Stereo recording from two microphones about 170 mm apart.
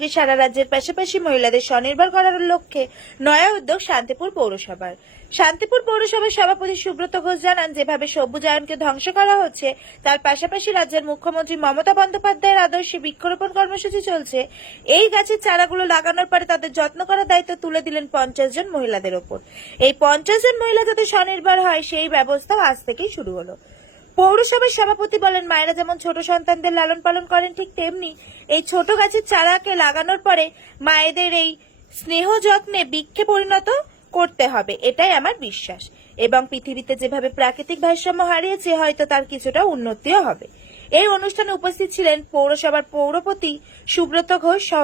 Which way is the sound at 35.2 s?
15° left (ahead or behind).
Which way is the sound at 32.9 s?
10° left (ahead or behind).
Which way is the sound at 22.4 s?
15° left (ahead or behind).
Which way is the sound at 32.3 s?
30° right (ahead or behind).